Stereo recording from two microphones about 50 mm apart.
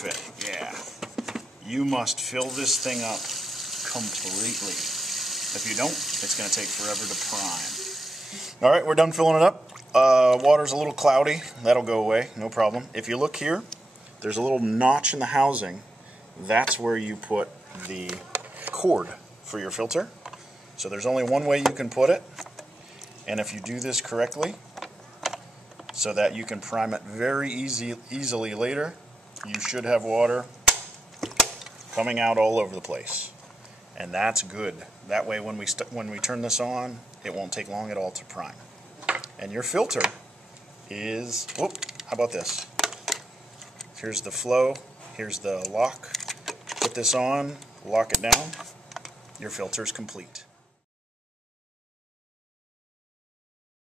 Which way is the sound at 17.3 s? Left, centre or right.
Right.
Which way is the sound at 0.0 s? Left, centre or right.
Centre.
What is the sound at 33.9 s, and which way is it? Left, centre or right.
Speech, centre.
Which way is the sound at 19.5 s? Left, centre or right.
Centre.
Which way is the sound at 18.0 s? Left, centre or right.
Centre.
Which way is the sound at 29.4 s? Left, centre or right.
Centre.